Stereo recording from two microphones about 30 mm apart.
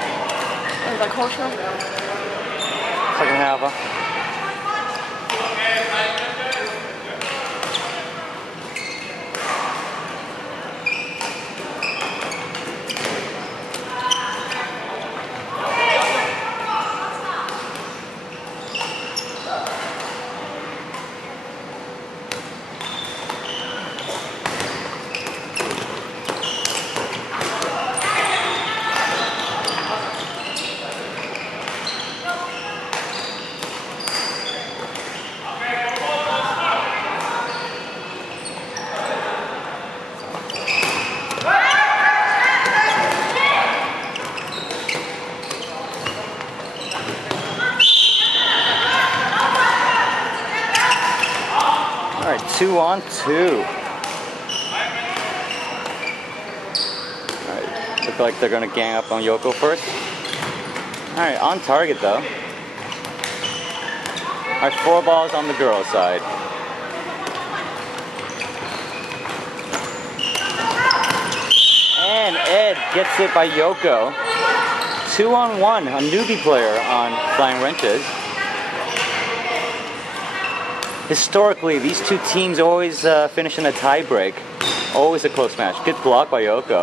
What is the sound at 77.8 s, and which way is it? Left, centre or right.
Speech, right.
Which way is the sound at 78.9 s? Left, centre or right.
Centre.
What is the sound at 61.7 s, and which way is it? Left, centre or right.
Speech, right.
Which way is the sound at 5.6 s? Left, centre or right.
Centre.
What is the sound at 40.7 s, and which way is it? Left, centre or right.
Basketball bounce, centre.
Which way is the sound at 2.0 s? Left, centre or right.
Centre.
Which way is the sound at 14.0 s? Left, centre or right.
Centre.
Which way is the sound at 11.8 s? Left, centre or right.
Centre.